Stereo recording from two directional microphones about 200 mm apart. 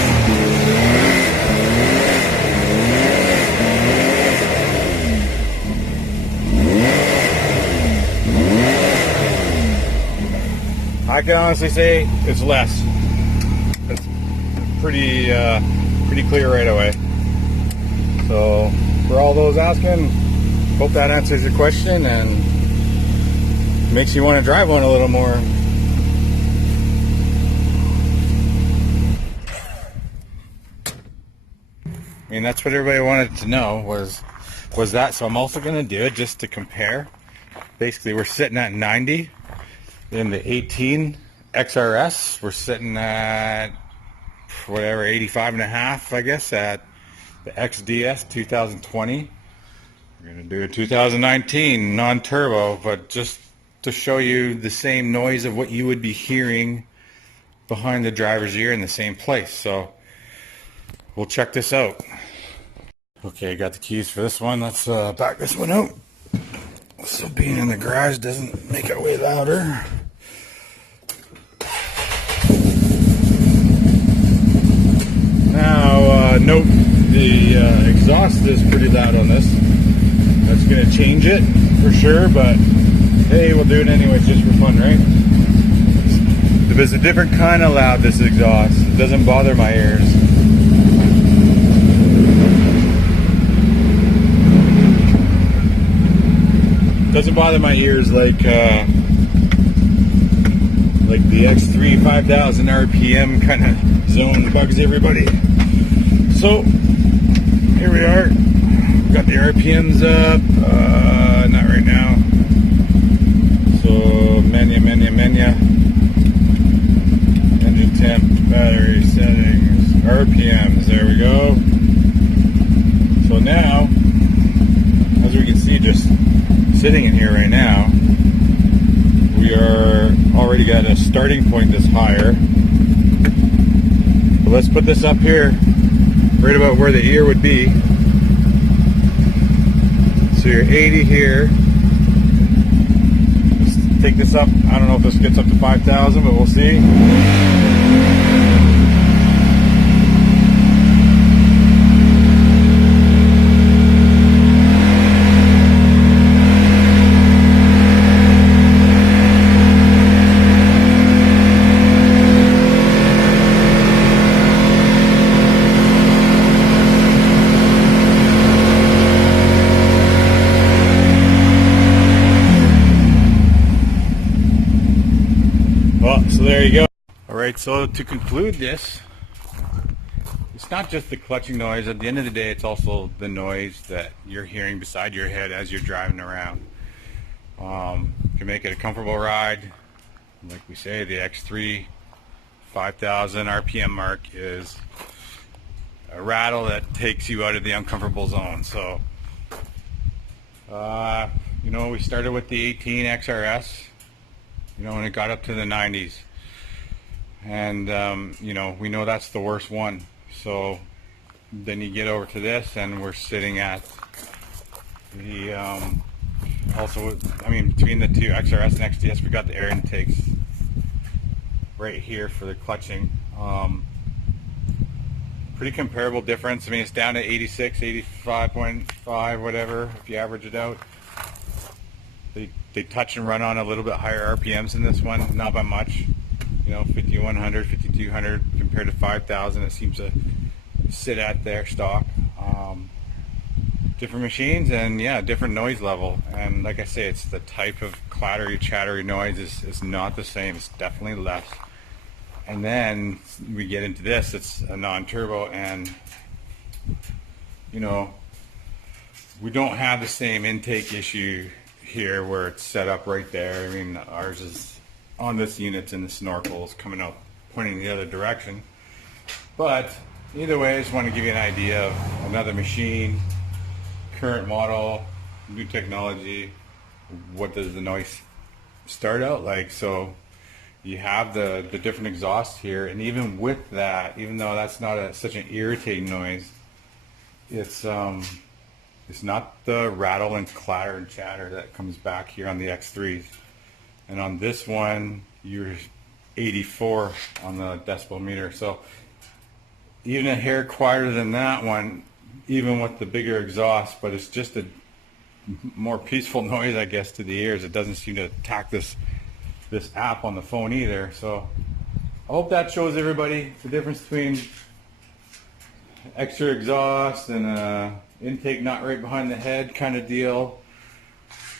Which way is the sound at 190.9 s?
5° left (ahead or behind).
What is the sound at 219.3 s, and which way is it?
Speech, centre (ahead or behind).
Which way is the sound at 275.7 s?
10° right (ahead or behind).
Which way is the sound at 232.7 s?
5° right (ahead or behind).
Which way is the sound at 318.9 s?
10° right (ahead or behind).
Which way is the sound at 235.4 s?
5° right (ahead or behind).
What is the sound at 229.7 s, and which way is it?
Speech, centre (ahead or behind).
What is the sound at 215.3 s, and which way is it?
Speech, centre (ahead or behind).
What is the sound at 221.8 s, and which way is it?
Speech, centre (ahead or behind).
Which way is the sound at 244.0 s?
Centre (ahead or behind).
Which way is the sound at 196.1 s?
Centre (ahead or behind).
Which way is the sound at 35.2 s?
25° left (ahead or behind).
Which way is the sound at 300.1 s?
10° right (ahead or behind).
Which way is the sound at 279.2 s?
10° right (ahead or behind).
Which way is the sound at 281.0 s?
5° right (ahead or behind).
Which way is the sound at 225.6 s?
Centre (ahead or behind).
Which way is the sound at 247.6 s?
Centre (ahead or behind).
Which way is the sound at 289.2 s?
15° right (ahead or behind).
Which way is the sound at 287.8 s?
15° right (ahead or behind).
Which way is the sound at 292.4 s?
10° right (ahead or behind).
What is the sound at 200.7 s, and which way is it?
Speech, 5° right (ahead or behind).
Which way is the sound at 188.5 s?
Centre (ahead or behind).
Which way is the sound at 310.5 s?
10° right (ahead or behind).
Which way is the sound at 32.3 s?
20° left (ahead or behind).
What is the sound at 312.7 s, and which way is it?
Speech, 10° right (ahead or behind).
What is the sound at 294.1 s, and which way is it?
Speech, 15° right (ahead or behind).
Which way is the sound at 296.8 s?
15° right (ahead or behind).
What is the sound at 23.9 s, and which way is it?
Speech, 25° left (ahead or behind).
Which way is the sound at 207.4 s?
Centre (ahead or behind).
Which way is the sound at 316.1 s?
10° right (ahead or behind).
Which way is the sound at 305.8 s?
5° right (ahead or behind).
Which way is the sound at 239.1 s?
5° right (ahead or behind).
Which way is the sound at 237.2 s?
5° right (ahead or behind).